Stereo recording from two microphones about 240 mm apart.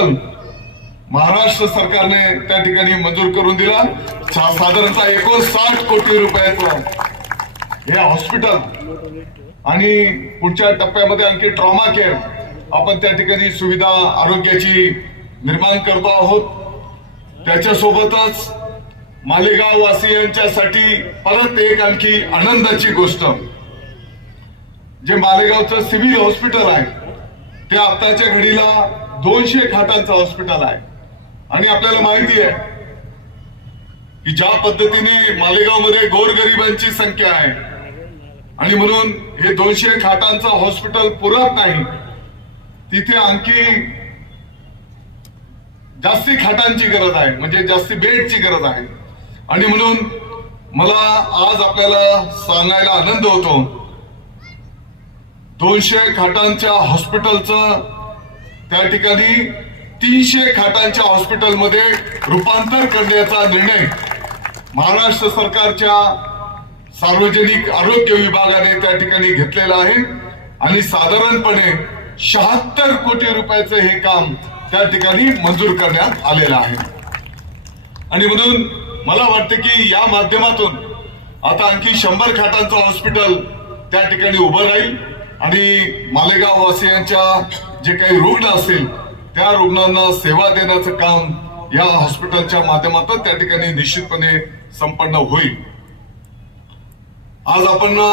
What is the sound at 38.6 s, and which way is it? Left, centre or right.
A man's voice, left.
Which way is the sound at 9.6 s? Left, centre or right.
Centre.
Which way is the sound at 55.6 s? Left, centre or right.
Centre.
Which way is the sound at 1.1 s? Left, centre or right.
Left.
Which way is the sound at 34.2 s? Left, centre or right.
Left.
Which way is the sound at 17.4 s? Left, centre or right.
Left.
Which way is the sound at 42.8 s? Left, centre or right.
Centre.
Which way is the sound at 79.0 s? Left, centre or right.
Centre.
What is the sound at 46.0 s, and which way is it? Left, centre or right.
A man's voice, centre.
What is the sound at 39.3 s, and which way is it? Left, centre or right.
A man's voice, left.